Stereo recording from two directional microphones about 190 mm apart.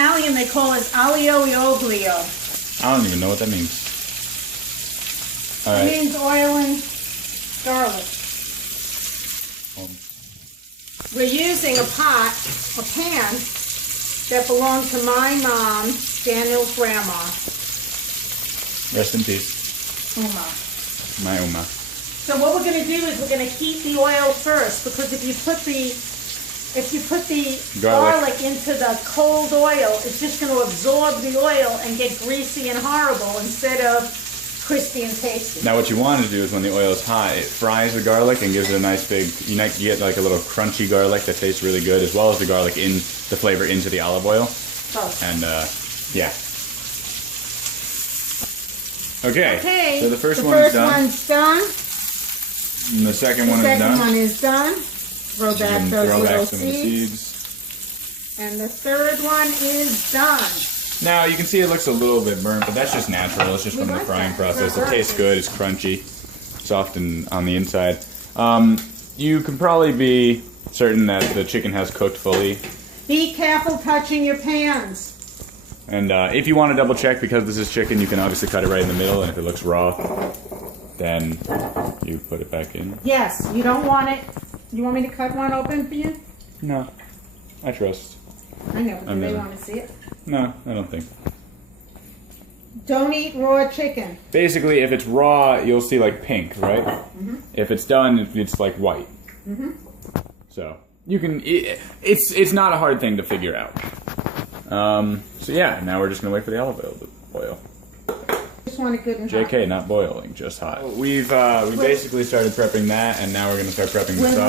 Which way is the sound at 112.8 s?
40° right (ahead or behind).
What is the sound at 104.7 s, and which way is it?
Speech, 20° right (ahead or behind).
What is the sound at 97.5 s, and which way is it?
Speech, 30° right (ahead or behind).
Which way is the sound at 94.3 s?
45° right (ahead or behind).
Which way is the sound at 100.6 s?
25° right (ahead or behind).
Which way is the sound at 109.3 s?
25° right (ahead or behind).